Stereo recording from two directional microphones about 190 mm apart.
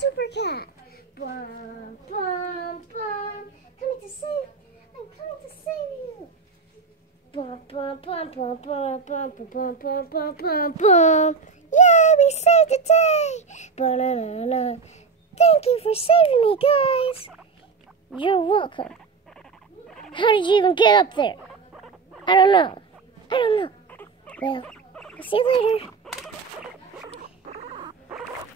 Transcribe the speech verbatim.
Super Cat. Bum, bum, bum. Coming to save. I'm coming to save you. Bum, bum, bum, bum, bum, bum, bum, bum, bum, bum, bum. Yay, we saved the day. Ba-na-na-na. Thank you for saving me, guys. You're welcome. How did you even get up there? I don't know. I don't know. Well, I'll see you later.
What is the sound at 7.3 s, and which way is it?
Child singing, 30° left (ahead or behind).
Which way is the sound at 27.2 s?
45° right (ahead or behind).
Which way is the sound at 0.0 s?
65° left (ahead or behind).